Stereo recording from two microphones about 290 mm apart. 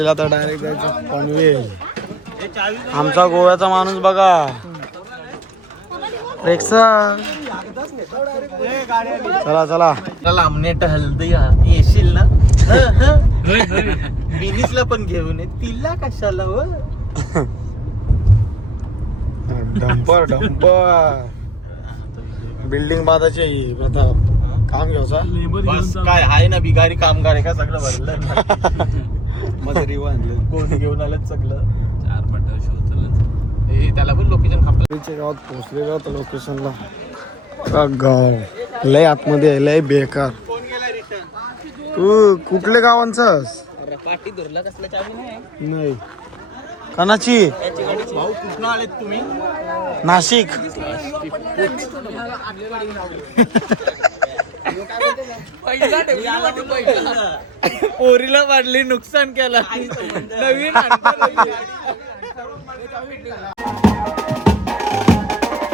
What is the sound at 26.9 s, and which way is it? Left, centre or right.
A man's voice, right.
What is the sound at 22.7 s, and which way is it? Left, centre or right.
Speech, centre.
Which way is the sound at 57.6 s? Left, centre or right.
Centre.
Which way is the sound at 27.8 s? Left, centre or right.
Right.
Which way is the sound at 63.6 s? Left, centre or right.
Centre.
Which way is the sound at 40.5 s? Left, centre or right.
Right.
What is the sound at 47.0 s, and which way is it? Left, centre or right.
A man's voice, centre.